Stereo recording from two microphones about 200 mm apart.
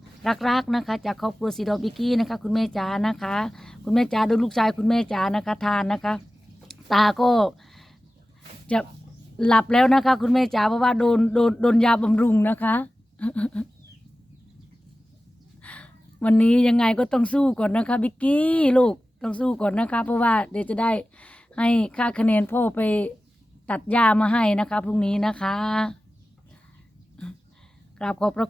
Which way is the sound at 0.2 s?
Centre (ahead or behind).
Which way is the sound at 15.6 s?
5° left (ahead or behind).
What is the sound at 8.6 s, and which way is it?
Speech, 5° left (ahead or behind).